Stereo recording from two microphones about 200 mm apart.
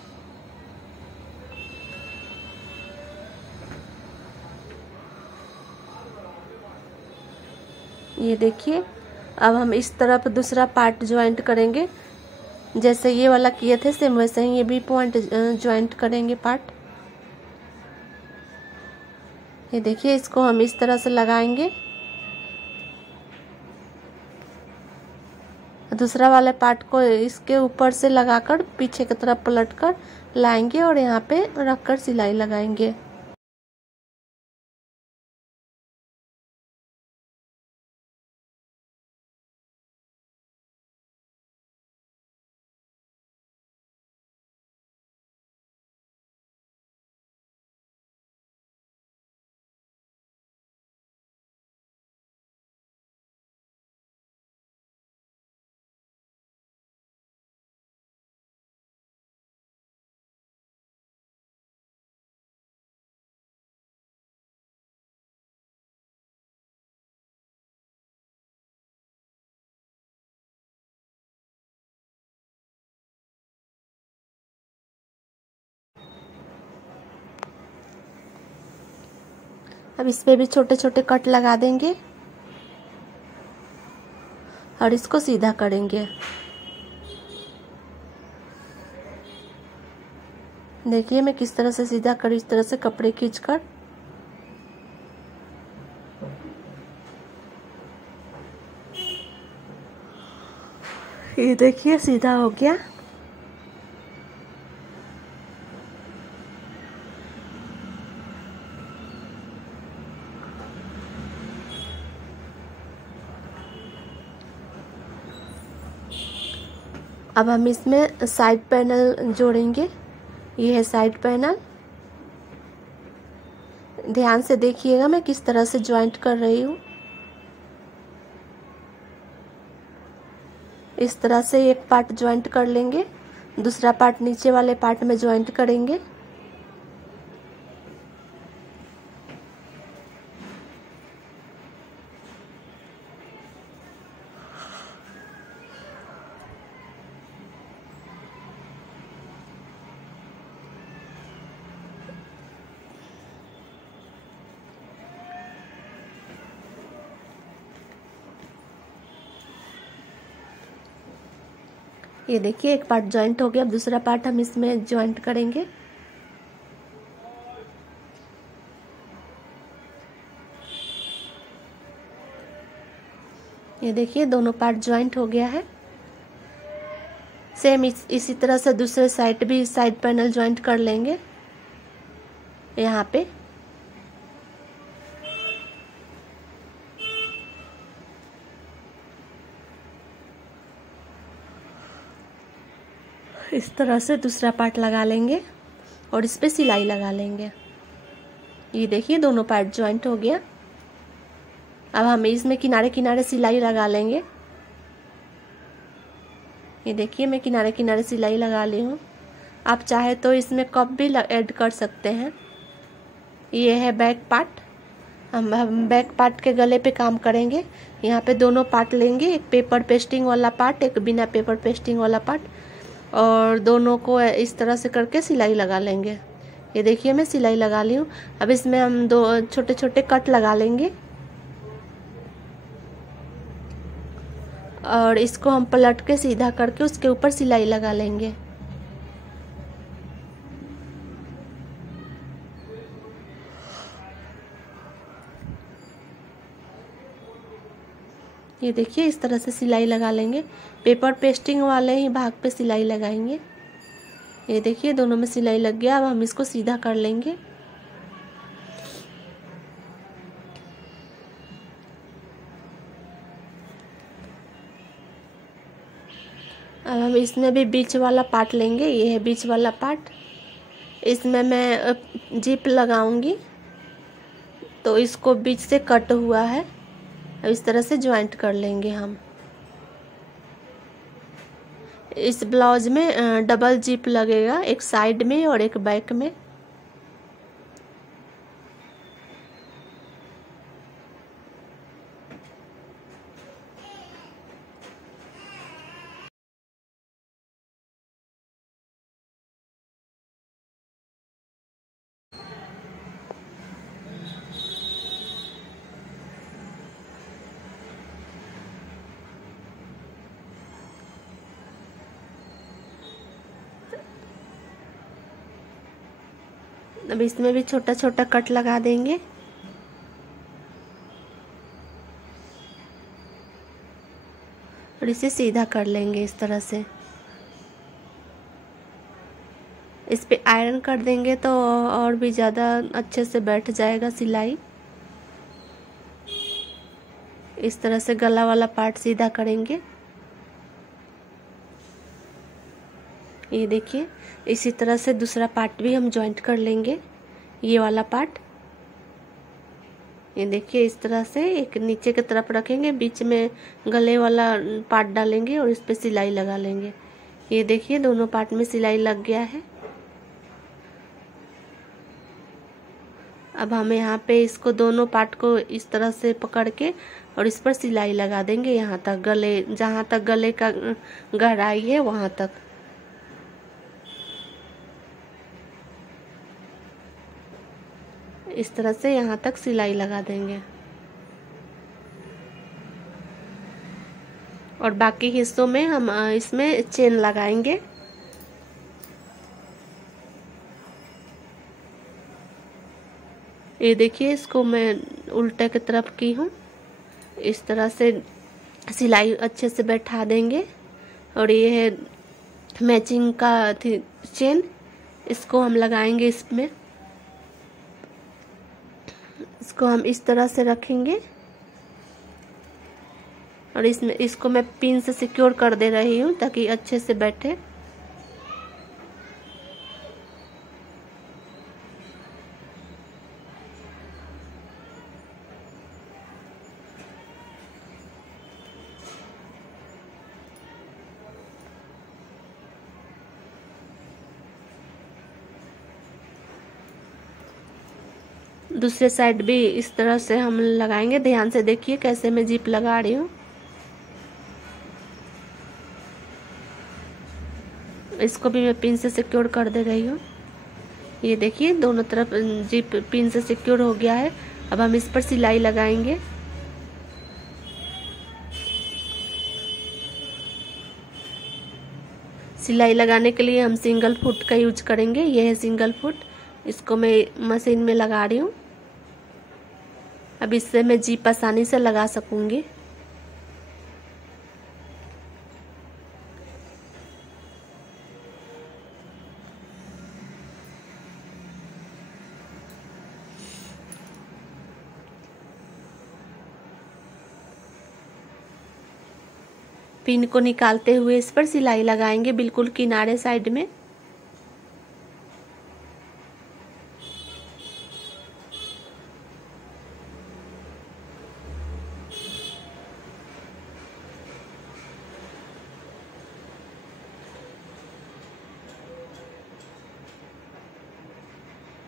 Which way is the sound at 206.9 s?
5° right (ahead or behind).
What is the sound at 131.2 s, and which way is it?
A woman's voice, centre (ahead or behind).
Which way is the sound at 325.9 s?
5° right (ahead or behind).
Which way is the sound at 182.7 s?
5° right (ahead or behind).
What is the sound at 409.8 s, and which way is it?
A woman's voice, 10° right (ahead or behind).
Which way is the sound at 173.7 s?
5° right (ahead or behind).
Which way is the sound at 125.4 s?
Centre (ahead or behind).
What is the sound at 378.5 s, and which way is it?
A woman's voice, centre (ahead or behind).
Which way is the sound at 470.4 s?
Centre (ahead or behind).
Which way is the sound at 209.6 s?
10° right (ahead or behind).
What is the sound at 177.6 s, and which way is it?
A woman's voice, 5° right (ahead or behind).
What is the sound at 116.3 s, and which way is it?
Fire alarm, centre (ahead or behind).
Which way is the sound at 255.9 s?
Centre (ahead or behind).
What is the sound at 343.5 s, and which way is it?
A woman's voice, 5° right (ahead or behind).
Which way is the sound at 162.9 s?
5° right (ahead or behind).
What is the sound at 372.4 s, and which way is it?
A woman's voice, centre (ahead or behind).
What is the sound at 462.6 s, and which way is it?
Speech, centre (ahead or behind).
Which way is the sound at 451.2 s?
5° right (ahead or behind).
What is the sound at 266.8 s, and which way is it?
A woman's voice, centre (ahead or behind).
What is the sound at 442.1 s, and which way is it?
Speech, centre (ahead or behind).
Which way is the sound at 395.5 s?
5° right (ahead or behind).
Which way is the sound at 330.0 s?
10° right (ahead or behind).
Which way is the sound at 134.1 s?
15° left (ahead or behind).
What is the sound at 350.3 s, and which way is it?
A woman's voice, 5° right (ahead or behind).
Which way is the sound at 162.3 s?
10° right (ahead or behind).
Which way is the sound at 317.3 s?
5° right (ahead or behind).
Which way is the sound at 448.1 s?
5° right (ahead or behind).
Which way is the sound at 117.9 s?
Centre (ahead or behind).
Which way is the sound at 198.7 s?
5° right (ahead or behind).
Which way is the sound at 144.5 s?
10° right (ahead or behind).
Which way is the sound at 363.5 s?
5° right (ahead or behind).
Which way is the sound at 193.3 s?
15° right (ahead or behind).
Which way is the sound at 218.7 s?
10° right (ahead or behind).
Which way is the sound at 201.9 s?
5° right (ahead or behind).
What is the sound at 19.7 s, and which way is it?
A woman's voice, centre (ahead or behind).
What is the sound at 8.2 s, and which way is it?
A woman's voice, centre (ahead or behind).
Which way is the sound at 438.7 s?
Centre (ahead or behind).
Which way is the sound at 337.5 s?
10° right (ahead or behind).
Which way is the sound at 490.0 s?
Centre (ahead or behind).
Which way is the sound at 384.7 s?
5° right (ahead or behind).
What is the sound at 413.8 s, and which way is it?
A woman's voice, 15° right (ahead or behind).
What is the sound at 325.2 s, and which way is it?
A woman's voice, 10° right (ahead or behind).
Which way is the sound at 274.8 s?
Centre (ahead or behind).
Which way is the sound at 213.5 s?
5° right (ahead or behind).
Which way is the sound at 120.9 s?
Centre (ahead or behind).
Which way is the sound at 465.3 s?
Centre (ahead or behind).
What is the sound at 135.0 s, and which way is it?
A woman's voice, centre (ahead or behind).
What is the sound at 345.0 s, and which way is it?
A woman's voice, centre (ahead or behind).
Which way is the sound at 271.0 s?
Centre (ahead or behind).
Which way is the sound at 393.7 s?
5° right (ahead or behind).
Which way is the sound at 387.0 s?
15° right (ahead or behind).